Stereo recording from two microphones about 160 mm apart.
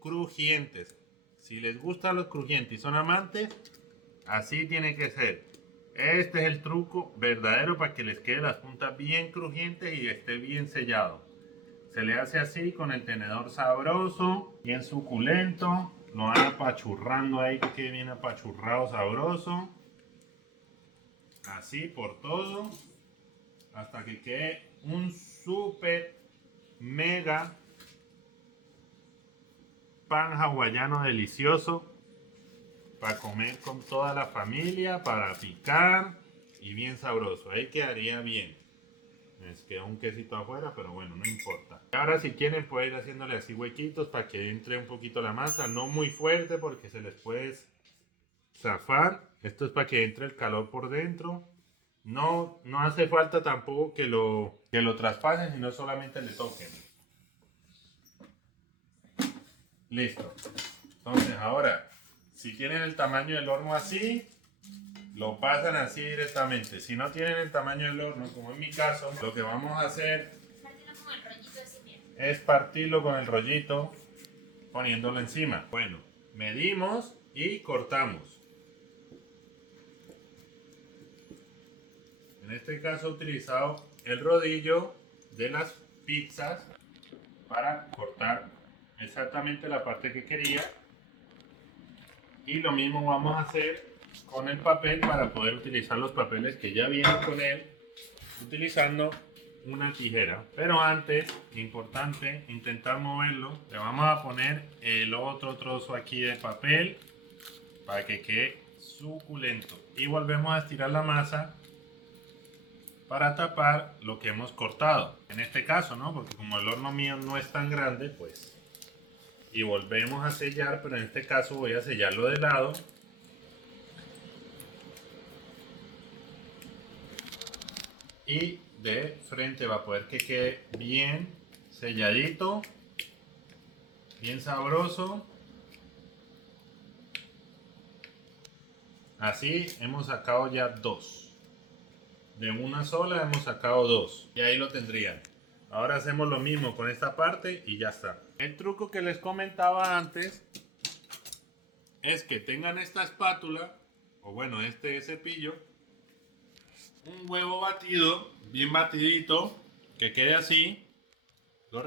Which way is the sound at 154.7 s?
25° left (ahead or behind).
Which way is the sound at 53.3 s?
30° left (ahead or behind).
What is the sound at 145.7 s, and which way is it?
Speech, 15° left (ahead or behind).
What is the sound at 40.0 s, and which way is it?
Speech, 20° left (ahead or behind).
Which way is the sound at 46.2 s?
25° left (ahead or behind).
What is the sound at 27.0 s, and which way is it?
Speech, 20° left (ahead or behind).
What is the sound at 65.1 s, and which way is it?
Speech, 15° left (ahead or behind).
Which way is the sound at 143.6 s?
35° left (ahead or behind).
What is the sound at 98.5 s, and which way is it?
Speech, 90° left.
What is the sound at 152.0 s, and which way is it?
Speech, 45° left (ahead or behind).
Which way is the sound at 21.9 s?
10° left (ahead or behind).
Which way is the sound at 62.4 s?
15° left (ahead or behind).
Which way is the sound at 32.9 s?
5° left (ahead or behind).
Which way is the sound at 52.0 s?
15° left (ahead or behind).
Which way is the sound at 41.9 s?
20° left (ahead or behind).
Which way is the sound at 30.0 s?
20° left (ahead or behind).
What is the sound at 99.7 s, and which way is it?
Speech, 30° left (ahead or behind).